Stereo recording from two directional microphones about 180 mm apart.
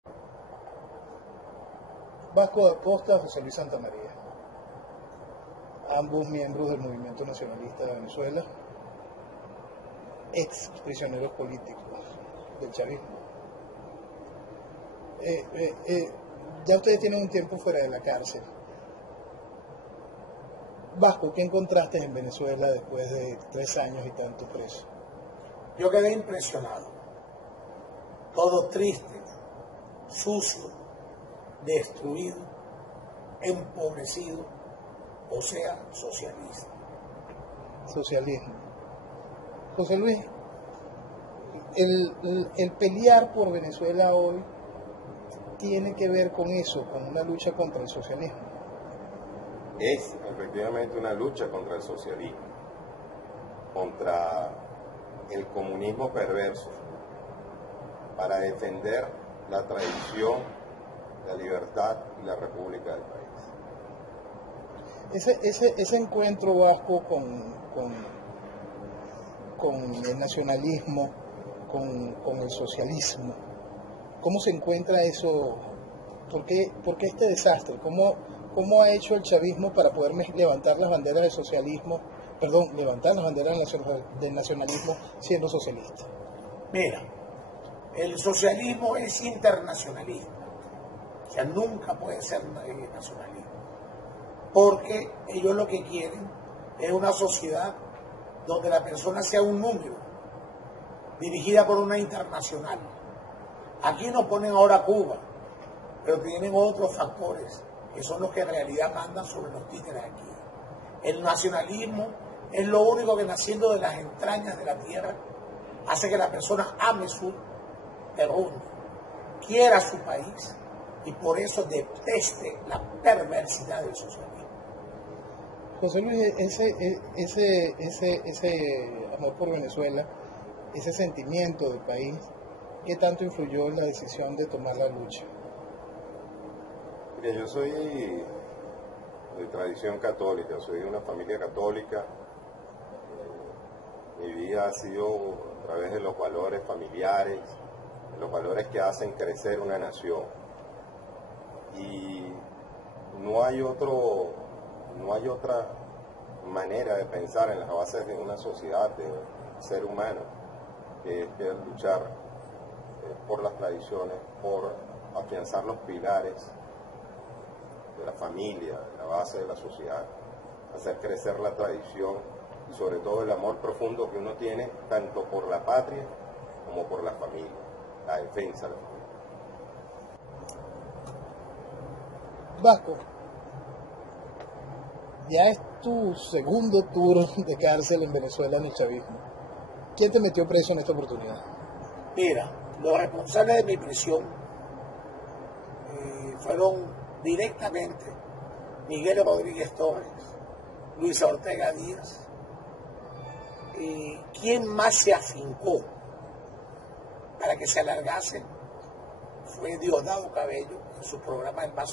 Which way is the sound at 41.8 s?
35° right (ahead or behind).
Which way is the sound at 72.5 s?
40° right (ahead or behind).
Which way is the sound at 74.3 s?
40° right (ahead or behind).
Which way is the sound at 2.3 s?
50° right (ahead or behind).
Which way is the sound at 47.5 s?
45° right (ahead or behind).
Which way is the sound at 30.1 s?
10° left (ahead or behind).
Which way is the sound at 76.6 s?
40° right (ahead or behind).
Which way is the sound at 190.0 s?
30° right (ahead or behind).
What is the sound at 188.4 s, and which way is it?
A man's voice, 30° right (ahead or behind).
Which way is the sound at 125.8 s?
45° right (ahead or behind).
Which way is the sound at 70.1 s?
45° right (ahead or behind).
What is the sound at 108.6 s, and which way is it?
A man's voice, 10° left (ahead or behind).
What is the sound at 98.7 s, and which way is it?
A man's voice, 10° left (ahead or behind).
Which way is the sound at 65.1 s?
50° right (ahead or behind).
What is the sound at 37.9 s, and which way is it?
Speech, 45° right (ahead or behind).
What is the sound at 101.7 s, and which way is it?
A man's voice, centre (ahead or behind).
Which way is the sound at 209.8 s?
10° left (ahead or behind).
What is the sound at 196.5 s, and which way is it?
A man's voice, centre (ahead or behind).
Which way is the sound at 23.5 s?
45° right (ahead or behind).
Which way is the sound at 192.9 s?
10° left (ahead or behind).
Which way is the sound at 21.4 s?
45° right (ahead or behind).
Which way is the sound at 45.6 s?
45° right (ahead or behind).